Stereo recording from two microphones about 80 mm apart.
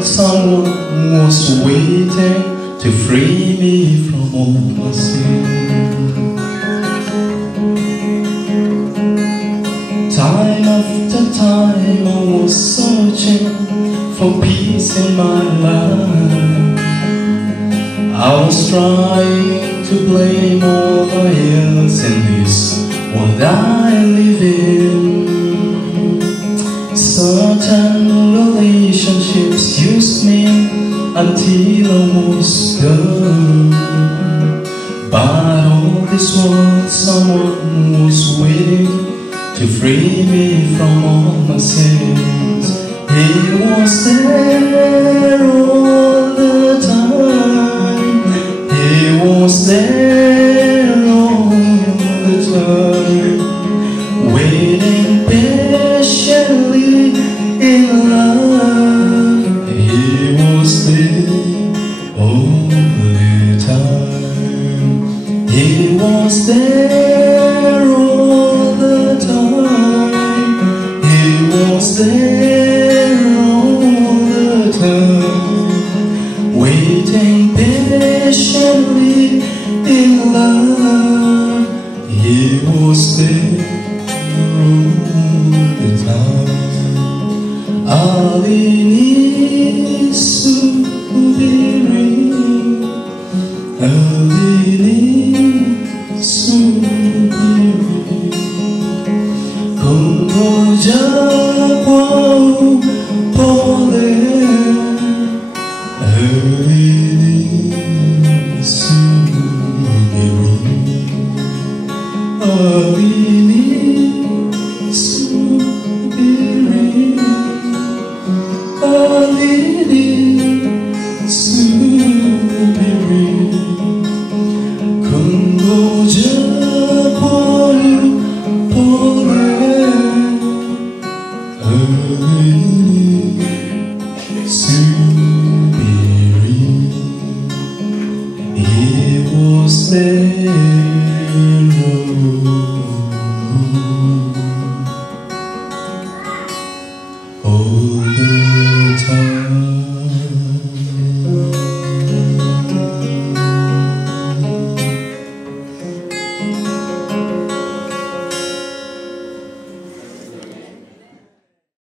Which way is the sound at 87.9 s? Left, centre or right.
Right.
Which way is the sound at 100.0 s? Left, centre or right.
Centre.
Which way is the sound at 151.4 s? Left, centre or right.
Centre.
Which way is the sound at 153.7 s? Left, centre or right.
Right.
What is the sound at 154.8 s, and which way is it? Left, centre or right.
Music, centre.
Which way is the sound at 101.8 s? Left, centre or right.
Right.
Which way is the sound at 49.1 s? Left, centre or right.
Centre.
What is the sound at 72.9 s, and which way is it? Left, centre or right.
Music, centre.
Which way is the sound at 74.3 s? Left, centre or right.
Right.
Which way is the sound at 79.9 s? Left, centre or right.
Right.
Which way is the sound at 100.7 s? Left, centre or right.
Right.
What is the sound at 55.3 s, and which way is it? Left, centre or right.
Music, right.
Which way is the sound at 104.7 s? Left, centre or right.
Centre.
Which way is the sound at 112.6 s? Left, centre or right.
Right.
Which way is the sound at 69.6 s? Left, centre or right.
Right.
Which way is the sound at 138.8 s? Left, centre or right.
Right.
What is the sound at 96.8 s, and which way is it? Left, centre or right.
Music, centre.